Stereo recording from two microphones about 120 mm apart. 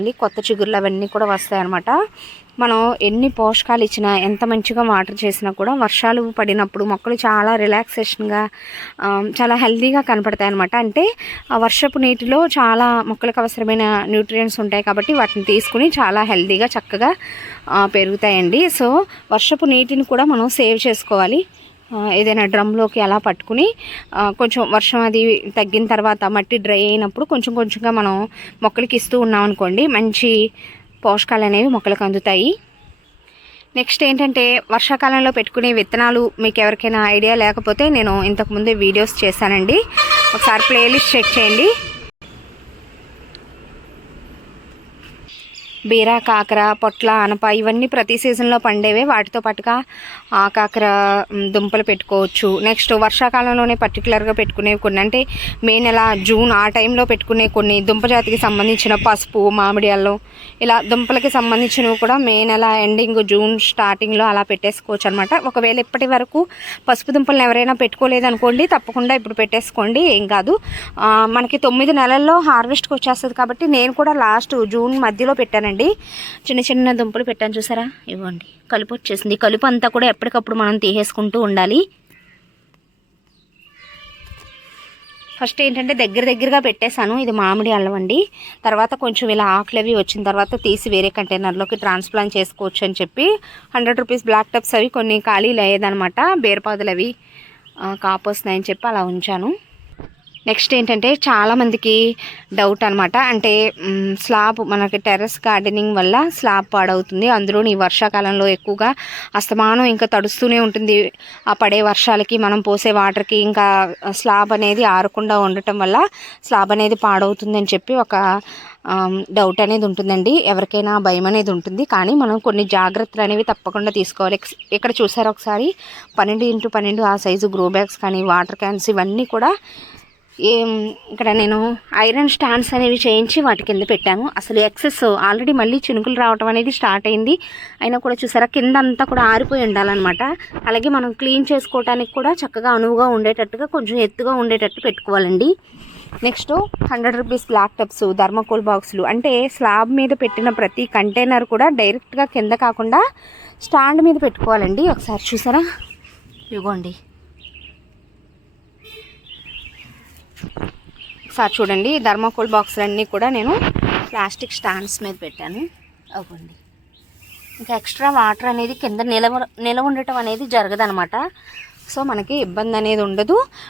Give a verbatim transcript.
కొత్త చిగుర్లు అవన్నీ కూడా వస్తాయి అన్నమాట. మనం ఎన్ని పోషకాలు ఇచ్చినా ఎంత మంచిగా వాటర్ చేసినా కూడా వర్షాలు పడినప్పుడు మొక్కలు చాలా రిలాక్సేషన్గా చాలా హెల్తీగా కనపడతాయి అన్నమాట. అంటే ఆ వర్షపు నీటిలో చాలా మొక్కలకు అవసరమైన న్యూట్రియంట్స్ ఉంటాయి కాబట్టి వాటిని తీసుకుని చాలా హెల్తీగా చక్కగా పెరుగుతాయండి. సో వర్షపు నీటిని కూడా మనం సేవ్ చేసుకోవాలి. ఏదైనా డ్రమ్లోకి అలా పట్టుకుని కొంచెం వర్షం అది తగ్గిన తర్వాత మట్టి డ్రై అయినప్పుడు కొంచెం కొంచెంగా మనం మొక్కలకి ఇస్తూ ఉన్నాం అనుకోండి, మంచి పోషకాలు అనేవి మొక్కలకు అందుతాయి. నెక్స్ట్ ఏంటంటే వర్షాకాలంలో పెట్టుకునే విత్తనాలు మీకు ఎవరికైనా ఐడియా లేకపోతే నేను ఇంతకుముందే వీడియోస్ చేశానండి, ఒకసారి ప్లేలిస్ట్ చెక్ చేయండి. బీర, కాకర, పొట్ల, అనప ఇవన్నీ ప్రతి సీజన్లో పండేవే. వాటితో పాటుగా కాకర దుంపలు పెట్టుకోవచ్చు. నెక్స్ట్ వర్షాకాలంలోనే పర్టికులర్గా పెట్టుకునేవి కొన్ని, అంటే మే నెల జూన్ ఆ టైంలో పెట్టుకునే కొన్ని దుంప జాతికి సంబంధించిన పసుపు, మామిడి అల్లం ఇలా దుంపలకి సంబంధించినవి కూడా మే నెల ఎండింగ్ జూన్ స్టార్టింగ్లో అలా పెట్టేసుకోవచ్చు అనమాట. ఒకవేళ ఇప్పటి వరకు పసుపు దుంపలను ఎవరైనా పెట్టుకోలేదనుకోండి, తప్పకుండా ఇప్పుడు పెట్టేసుకోండి, ఏం కాదు. మనకి తొమ్మిది నెలల్లో హార్వెస్ట్కి వచ్చేస్తుంది కాబట్టి నేను కూడా లాస్ట్ జూన్ మధ్యలో పెట్టాను. చిన్న చిన్న దుంపలు పెట్టాను చూసారా, ఇవ్వండి. కలుపు వచ్చేసింది. కలుపు అంతా కూడా ఎప్పటికప్పుడు మనం తీసేసుకుంటూ ఉండాలి. ఫస్ట్ ఏంటంటే దగ్గర దగ్గరగా పెట్టేశాను. ఇది మామిడి అల్లం అండి. తర్వాత కొంచెం ఇలా ఆకులవి వచ్చిన తర్వాత తీసి వేరే కంటైనర్లోకి ట్రాన్స్ప్లాంట్ చేసుకోవచ్చు అని చెప్పి హండ్రెడ్ రూపీస్ బ్లాక్ టప్స్ అవి కొన్ని ఖాళీ లేదనమాట, బేరపాదులు అవి కాపోస్తున్నాయని చెప్పి అలా ఉంచాను. నెక్స్ట్ ఏంటంటే చాలామందికి డౌట్ అనమాట, అంటే స్లాబ్ మనకి టెర్రస్ గార్డెనింగ్ వల్ల స్లాబ్ పాడవుతుంది, అందులో ఈ వర్షాకాలంలో ఎక్కువగా అస్తమానం ఇంకా తడుస్తూనే ఉంటుంది. ఆ పడే వర్షాలకి మనం పోసే వాటర్కి ఇంకా స్లాబ్ అనేది ఆరకుండా ఉండటం వల్ల స్లాబ్ అనేది పాడవుతుందని చెప్పి ఒక డౌట్ అనేది ఉంటుందండి. ఎవరికైనా భయం అనేది ఉంటుంది. కానీ మనం కొన్ని జాగ్రత్తలు అనేవి తప్పకుండా తీసుకోవాలి. ఇక్కడ చూసారు ఒకసారి పన్నెండు ఇంటూ పన్నెండు ఆ సైజు గ్రో బ్యాగ్స్ కానీ వాటర్ క్యాన్స్ ఇవన్నీ కూడా ఏం ఇక్కడ నేను ఐరన్ స్టాండ్స్ అనేవి చేయించి వాటి కింద పెట్టాను. అసలు ఎక్సెస్ ఆల్రెడీ మళ్ళీ చినుకులు రావడం అనేది స్టార్ట్ అయింది. అయినా కూడా చూసారా కింద అంతా కూడా ఆరిపోయి ఉండాలన్నమాట. అలాగే మనం క్లీన్ చేసుకోవడానికి కూడా చక్కగా అనువుగా ఉండేటట్టుగా కొంచెం ఎత్తుగా ఉండేటట్టు పెట్టుకోవాలండి. Next hundred rupees black tubs, thermocol బాక్సులు, అంటే స్లాబ్ మీద పెట్టిన ప్రతి కంటైనర్ కూడా డైరెక్ట్గా కింద కాకుండా స్టాండ్ మీద పెట్టుకోవాలండి. ఒకసారి చూసారా, ఇవ్వండి ఒకసారి చూడండి. థర్మాకోల్ బాక్సులన్నీ కూడా నేను ప్లాస్టిక్ స్టాండ్స్ మీద పెట్టాను. అవ్వండి ఇంకా ఎక్స్ట్రా వాటర్ అనేది కింద నిలవ నిలవ ఉండటం అనేది జరగదనమాట. సో మనకి ఇబ్బంది అనేది ఉండదు.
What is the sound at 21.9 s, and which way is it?
Speech, 45° left (ahead or behind).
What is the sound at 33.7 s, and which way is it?
Speech, 10° left (ahead or behind).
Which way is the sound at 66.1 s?
20° left (ahead or behind).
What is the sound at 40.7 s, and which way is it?
Speech, 15° left (ahead or behind).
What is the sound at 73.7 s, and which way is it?
Speech, 20° left (ahead or behind).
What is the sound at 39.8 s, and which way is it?
Music, 25° right (ahead or behind).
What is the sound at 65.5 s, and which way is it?
A woman's voice, 30° left (ahead or behind).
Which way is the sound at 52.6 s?
20° left (ahead or behind).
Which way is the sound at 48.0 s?
20° left (ahead or behind).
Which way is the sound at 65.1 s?
20° left (ahead or behind).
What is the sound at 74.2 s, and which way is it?
A woman's voice, 15° left (ahead or behind).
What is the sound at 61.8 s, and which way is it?
A woman's voice, 25° left (ahead or behind).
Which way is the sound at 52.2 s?
10° left (ahead or behind).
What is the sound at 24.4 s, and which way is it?
Speech, 25° left (ahead or behind).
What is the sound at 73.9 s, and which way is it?
A woman's voice, centre (ahead or behind).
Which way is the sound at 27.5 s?
25° left (ahead or behind).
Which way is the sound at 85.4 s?
10° left (ahead or behind).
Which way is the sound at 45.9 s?
5° right (ahead or behind).